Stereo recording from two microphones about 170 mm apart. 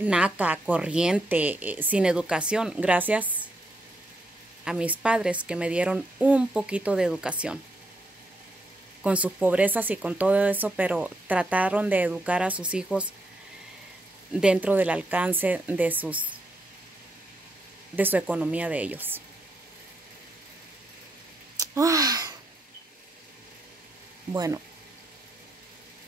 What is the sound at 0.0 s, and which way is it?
Speech, 5° right (ahead or behind).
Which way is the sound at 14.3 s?
5° right (ahead or behind).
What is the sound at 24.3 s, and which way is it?
Speech, 20° right (ahead or behind).